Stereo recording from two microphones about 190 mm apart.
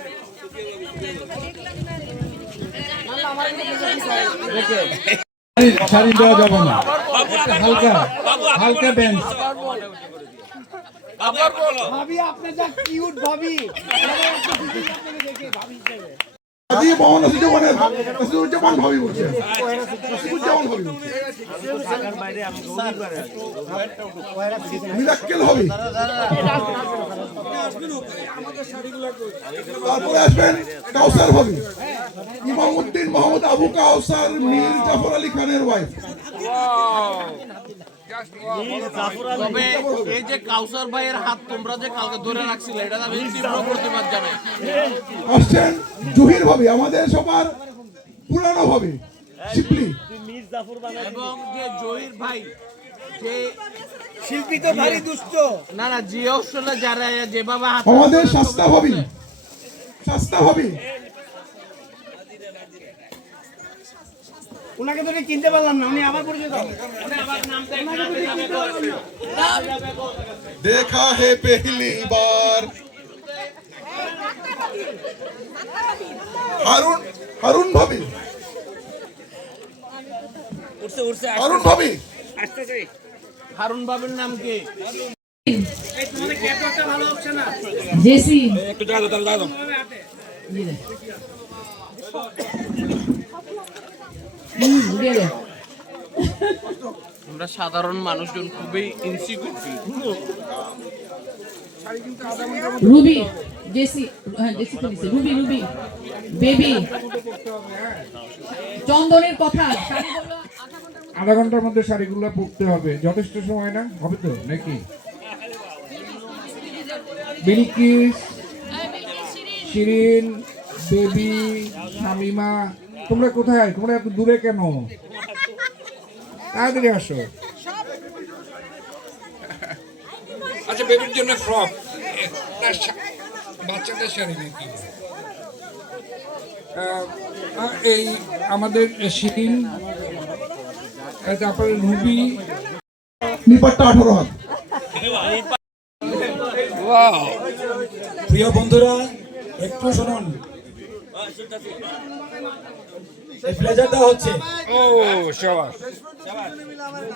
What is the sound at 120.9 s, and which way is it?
Speech, 40° left (ahead or behind).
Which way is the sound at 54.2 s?
45° right (ahead or behind).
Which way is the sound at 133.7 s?
60° right (ahead or behind).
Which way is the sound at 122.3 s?
50° left (ahead or behind).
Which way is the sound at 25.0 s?
50° left (ahead or behind).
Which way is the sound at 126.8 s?
40° right (ahead or behind).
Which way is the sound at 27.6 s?
45° right (ahead or behind).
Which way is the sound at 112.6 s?
45° left (ahead or behind).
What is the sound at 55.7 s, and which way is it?
A man's voice, 20° right (ahead or behind).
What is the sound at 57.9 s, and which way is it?
Speech, 55° left (ahead or behind).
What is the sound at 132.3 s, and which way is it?
Chatter, 50° right (ahead or behind).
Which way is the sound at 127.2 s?
55° right (ahead or behind).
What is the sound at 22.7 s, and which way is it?
A man's voice, 20° right (ahead or behind).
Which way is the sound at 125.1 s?
15° right (ahead or behind).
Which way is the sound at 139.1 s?
Centre (ahead or behind).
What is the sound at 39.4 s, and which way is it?
A man's voice, 20° right (ahead or behind).